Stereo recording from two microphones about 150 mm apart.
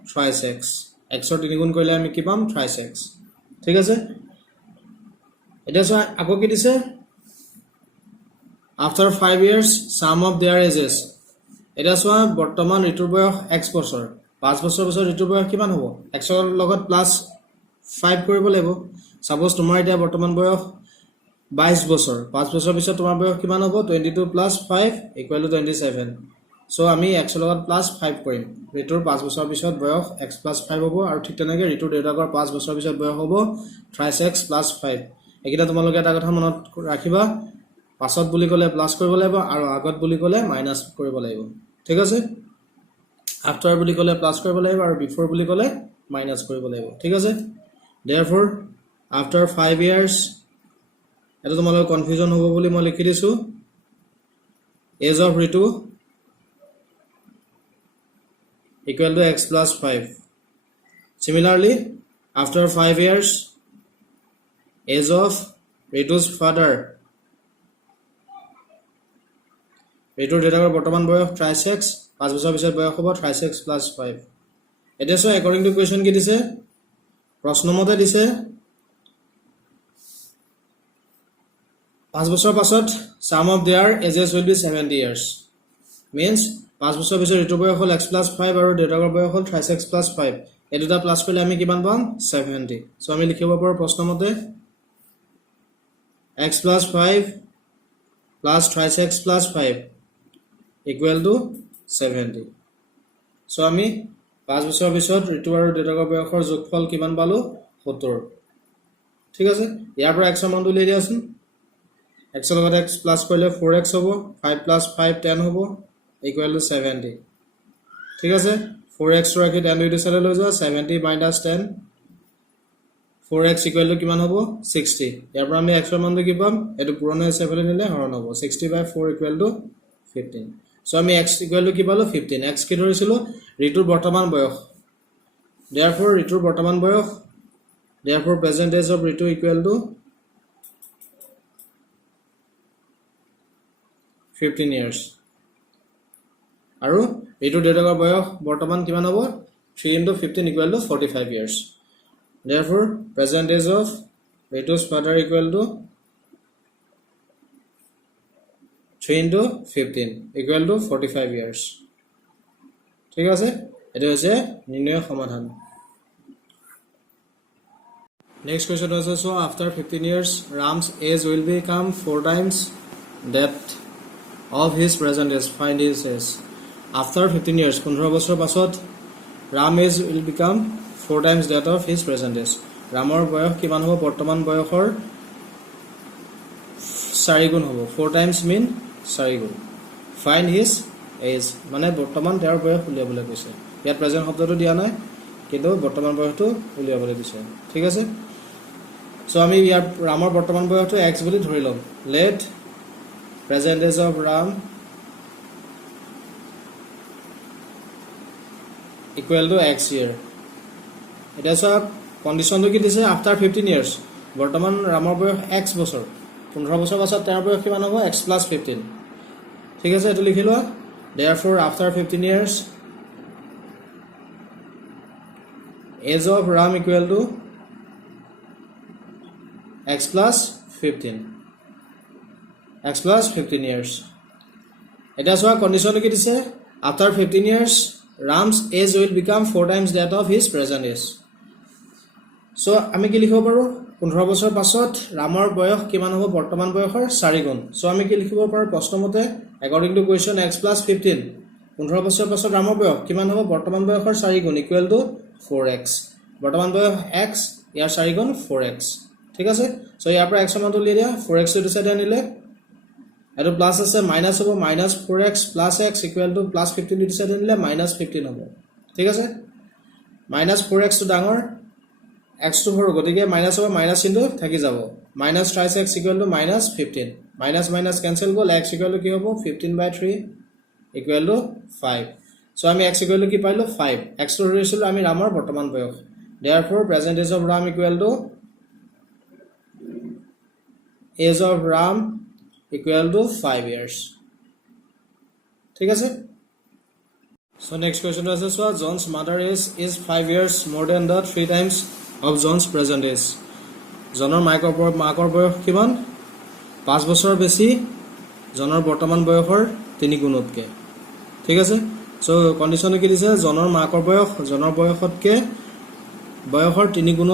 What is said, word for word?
thrice x x ৰ তিনি গুণ কৰিলে আমি কি পাম thrice x ঠিক আছে এটা সো আকৌ কি দিছে after five years sum of their ages এটা সো বৰ্তমান ঋতুৰ বয়স x বছৰ পাঁচ বছৰ বছৰ ঋতুৰ বয়স কিমান হ'ব x ৰ লগত প্লাস five কৰিব লাগিব সাপোজ তোমাৰ এটা বৰ্তমান বয়স বাইশ বছৰ পাঁচ বছৰ পিছত তোমাৰ বয়স কিমান হ'ব twenty-two plus five equal to twenty-seven so আমি x ৰ লগত প্লাস five কৰিম ঋতুৰ পাঁচ বছৰ পিছত বয়স x plus five হ'ব আৰু ঠিক তেনেকৈ ঋতুৰ দেউতাকৰ পাঁচ বছৰ পিছত বয়স হ'ব thrice x plus five একিটা তোমালোকে এটা কথা মনত ৰাখিবা পাছত বুলি ক'লে প্লাস কৰিব লাগিব আৰু আগত বুলি ক'লে মাইনাস কৰিব লাগিব ঠিক আছে after বুলি ক'লে প্লাস কৰিব লাগিব আৰু before বুলি ক'লে মাইনাস কৰিব লাগিব ঠিক আছে therefore after five years এটা তোমালোকৰ কনফিউজন হ'ব বুলি মই লিখি দিছো age of Ritu equal to x plus five similarly after five years age of Ritu's father Ritu দেউতাকৰ বৰ্তমান বয়স thrice x পাঁচ বছৰ পিছত বয়স হ'ব thrice x plus five এটা সো according to question কি দিছে প্ৰশ্ন মতে দিছে পাঁচ বছৰ পাছত sum of their ages will be seventy years means পাঁচ বছৰ পিছত ঋতুৰ বয়স হ'ল x plus five আৰু দেউতাকৰ বয়স হ'ল thrice x plus five এই দুটা প্লাস কৰিলে আমি কিমান পাম seventy সো আমি লিখিব পাৰো প্ৰশ্ন মতে x plus five plus thrice x plus five equal to seventy so আমি পাঁচ বছৰ পিছত ঋতু আৰু দেউতাকৰ বয়সৰ যোগফল কিমান পালো সত্তৰ ঠিক আছে ইয়াৰ পৰা x ৰ মান উলিয়াই দিয়াচোন x ৰ লগত x প্লাস কৰিলে four x হ'ব five plus five ten হ'ব equal to seventy ঠিক আছে four x ৰাখি ten দুই দিশে লৈ যোৱা seventy minus ten four x equal to কিমান হ'ব sixty ইয়াৰ পৰা আমি x ৰ মান কি পাম এটো পুৰণা সেভেন নিলে হৰণ হ'ব sixty by four equal to fifteen so আমি x equal to কি পালো fifteen x কি ধৰিছিলো ঋতুৰ বৰ্তমান বয়স therefore ঋতুৰ বৰ্তমান বয়স therefore present age of Ritu equal to fifteen years আৰু ঋতু দেউতাকৰ বয়স বৰ্তমান কিমান হ'ব three into fifteen equal to forty-five years therefore present age of Ritu's father equal to three into fifteen equal to forty-five years ঠিক আছে এটা হৈছে নিৰ্ণয় সমাধান Next question also, so after fifteen years, Ram's age will become four times that of his present age. Find his age. After fifteen years, fifteen বছৰ পাছত Ram age will become four times that of his present age. Ramor বয়স কিমান হ'ব বৰ্তমান বয়সৰ চাৰি গুণ হ'ব. four times mean চাৰি গুণ. Find his age মানে বৰ্তমান তেওঁৰ বয়স উলিয়াবলৈ কৈছে. ইয়াত প্ৰেজেন্ট শব্দটো দিয়া নাই কিন্তু বৰ্তমান বয়সটো উলিয়াবলৈ দিছে. ঠিক আছে? So আমি ইয়াৰ ৰামৰ বৰ্তমান বয়সটো x বুলি ধৰি লম. Let present age of Ram equal to x year. এটা সব কন্ডিশনটো কি দিছে after fifteen years বৰ্তমান ৰামৰ বয়স x বছৰ. fifteen বছৰ পাছত তেওঁৰ বয়স কিমান হ'ব x plus fifteen. ঠিক আছে এটো লিখি লোৱা. Therefore after fifteen years age of Ram equal to x plus fifteen. X plus fifteen years. It is what condition to say after fifteen years Ram's age will become four times that of his present age. So আমি কি লিখিব পাৰো fifteen বছৰ পাছত ৰামৰ বয়স কিমান হ'ব বৰ্তমান বয়সৰ চাৰি গুণ. So আমি কি লিখিব পাৰো প্ৰশ্নমতে according to question x plus fifteen fifteen বছৰ পাছত ৰামৰ বয়স কিমান হ'ব বৰ্তমান বয়সৰ চাৰি গুণ equal to four x. বৰ্তমান বয়স x ইয়াৰ চাৰি গুণ four x. ঠিক আছে? So ইয়াৰ পৰা x মানটো লৈ দিয়া four x টু সাইডে আনিলে এটো প্লাস আছে মাইনাস হ'ব minus four x plus x equal to plus fifteen two সাইডে আনিলে minus fifteen হ'ব. ঠিক আছে? minus four x টু ডাঙৰ x টু সৰু গতিকে মাইনাস হ'ব মাইনাস চিহ্ন থাকি যাব. minus thrice x equal to minus fifteen. minus minus cancel গ'ল x equal to কি হ'ব fifteen by three equal to five. So আমি x equal to কি পাইলো five. x টু ধৰিছিল আমি ৰামৰ বৰ্তমান বয়স. Therefore present age of Ram equal to age of Ram equal to five years. ঠিক আছে? So next question is so John's mother age is five years more than the three times of John's present age. Johnor মাকৰ মাকৰ বয়স কিমান পাঁচ বছৰ বেছি Johnor বৰ্তমান বয়সৰ তিনি গুণতকে. ঠিক আছে? So condition কি দিছে Johnor মাকৰ বয়স Johnor বয়সতকে বয়সৰ তিনি গুণ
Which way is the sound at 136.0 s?
45° right (ahead or behind).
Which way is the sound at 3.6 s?
60° right (ahead or behind).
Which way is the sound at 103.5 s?
50° right (ahead or behind).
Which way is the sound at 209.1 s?
50° right (ahead or behind).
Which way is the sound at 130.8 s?
45° right (ahead or behind).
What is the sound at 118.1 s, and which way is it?
Speech, 50° right (ahead or behind).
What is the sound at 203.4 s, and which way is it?
Speech, 50° right (ahead or behind).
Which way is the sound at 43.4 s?
45° right (ahead or behind).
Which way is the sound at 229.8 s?
50° right (ahead or behind).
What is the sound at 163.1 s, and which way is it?
Speech, 50° right (ahead or behind).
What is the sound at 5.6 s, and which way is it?
Speech, 55° right (ahead or behind).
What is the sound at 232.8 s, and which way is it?
A man's voice, 45° right (ahead or behind).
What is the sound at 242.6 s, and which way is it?
A man's voice, 50° right (ahead or behind).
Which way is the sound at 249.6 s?
50° right (ahead or behind).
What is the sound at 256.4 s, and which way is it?
Speech, 45° right (ahead or behind).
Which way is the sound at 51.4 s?
50° right (ahead or behind).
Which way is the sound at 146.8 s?
45° right (ahead or behind).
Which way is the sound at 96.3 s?
50° right (ahead or behind).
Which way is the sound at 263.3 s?
50° right (ahead or behind).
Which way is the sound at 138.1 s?
45° right (ahead or behind).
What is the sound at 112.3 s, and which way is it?
Speech, 50° right (ahead or behind).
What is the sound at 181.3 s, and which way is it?
Speech, 45° right (ahead or behind).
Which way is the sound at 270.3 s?
45° right (ahead or behind).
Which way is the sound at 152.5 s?
50° right (ahead or behind).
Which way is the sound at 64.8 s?
50° right (ahead or behind).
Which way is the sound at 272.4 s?
45° right (ahead or behind).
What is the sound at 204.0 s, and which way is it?
Speech, 50° right (ahead or behind).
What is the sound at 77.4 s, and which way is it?
A man's voice, 55° right (ahead or behind).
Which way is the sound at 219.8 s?
50° right (ahead or behind).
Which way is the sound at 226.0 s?
50° right (ahead or behind).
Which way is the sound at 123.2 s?
50° right (ahead or behind).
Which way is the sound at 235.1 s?
45° right (ahead or behind).